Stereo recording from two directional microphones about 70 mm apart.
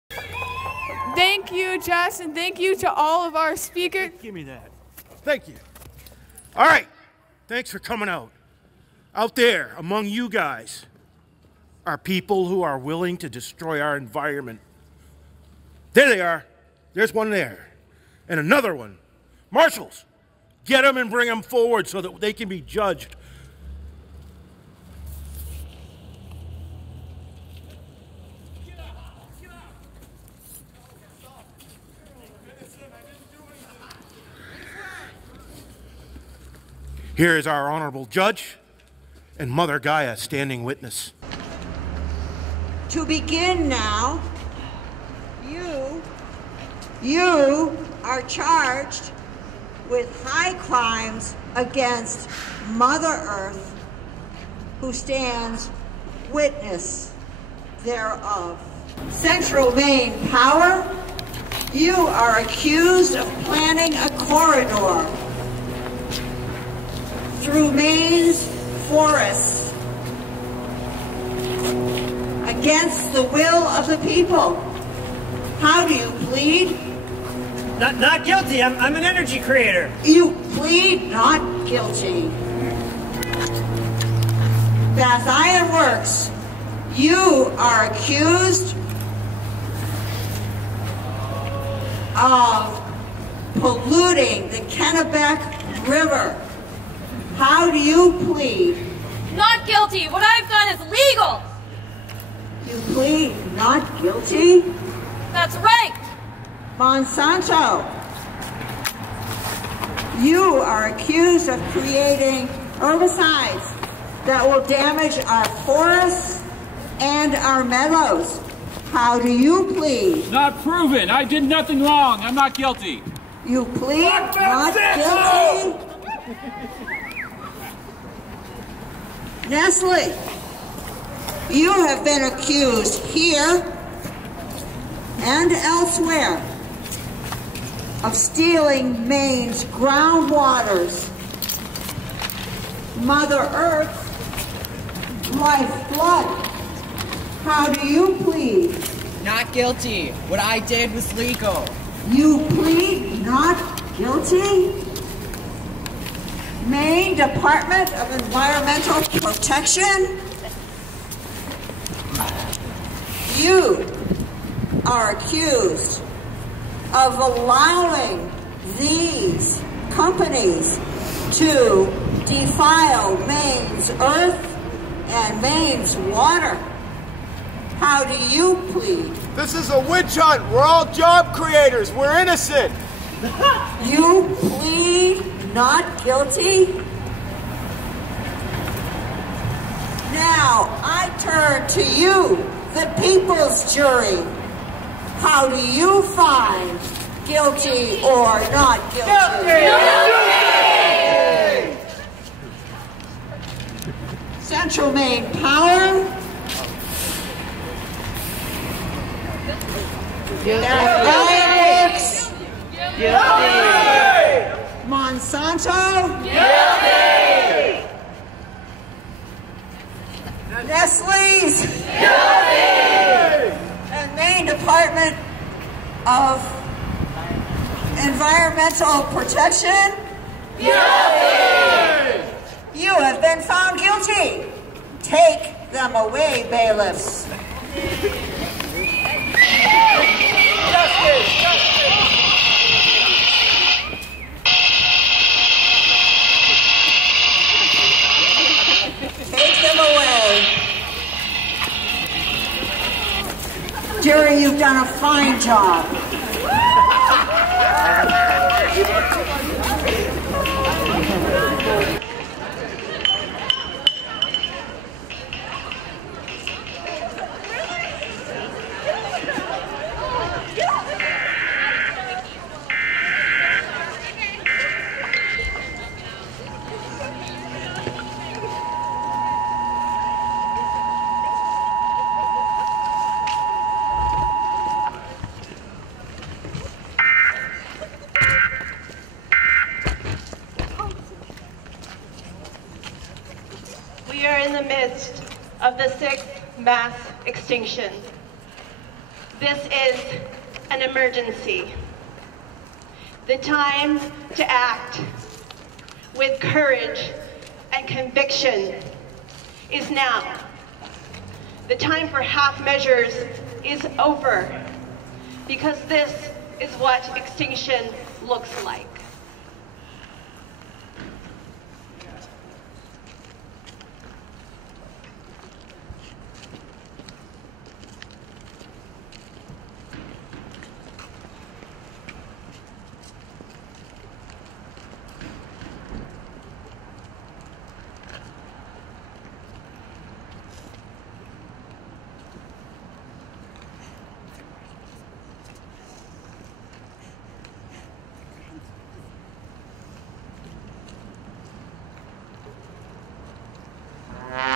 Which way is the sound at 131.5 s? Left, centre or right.
Centre.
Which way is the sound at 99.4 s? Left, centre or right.
Centre.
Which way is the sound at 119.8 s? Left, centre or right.
Centre.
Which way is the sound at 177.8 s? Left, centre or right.
Right.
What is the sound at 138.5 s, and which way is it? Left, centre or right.
A woman's voice, centre.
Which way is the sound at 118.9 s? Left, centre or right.
Centre.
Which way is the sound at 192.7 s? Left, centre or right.
Right.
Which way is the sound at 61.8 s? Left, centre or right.
Right.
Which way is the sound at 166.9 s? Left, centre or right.
Right.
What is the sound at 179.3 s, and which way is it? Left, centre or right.
A man's voice, centre.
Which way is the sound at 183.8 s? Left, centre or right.
Right.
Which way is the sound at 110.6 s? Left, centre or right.
Left.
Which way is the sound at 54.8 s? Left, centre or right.
Right.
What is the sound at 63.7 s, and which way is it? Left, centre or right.
Speech, right.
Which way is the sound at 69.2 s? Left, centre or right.
Left.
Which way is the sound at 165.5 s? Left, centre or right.
Right.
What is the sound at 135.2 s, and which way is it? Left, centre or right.
A woman's voice, centre.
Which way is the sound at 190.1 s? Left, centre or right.
Right.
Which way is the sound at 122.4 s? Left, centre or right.
Centre.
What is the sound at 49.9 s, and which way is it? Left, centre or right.
A woman's voice, right.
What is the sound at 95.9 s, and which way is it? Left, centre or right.
A woman's voice, right.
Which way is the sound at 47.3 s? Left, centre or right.
Right.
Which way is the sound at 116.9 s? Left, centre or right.
Left.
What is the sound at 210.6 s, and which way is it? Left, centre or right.
Speech, centre.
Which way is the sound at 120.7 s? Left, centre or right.
Left.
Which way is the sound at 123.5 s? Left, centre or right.
Right.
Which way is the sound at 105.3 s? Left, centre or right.
Centre.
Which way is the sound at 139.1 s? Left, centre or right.
Right.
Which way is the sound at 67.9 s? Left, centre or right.
Left.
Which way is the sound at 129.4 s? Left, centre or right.
Centre.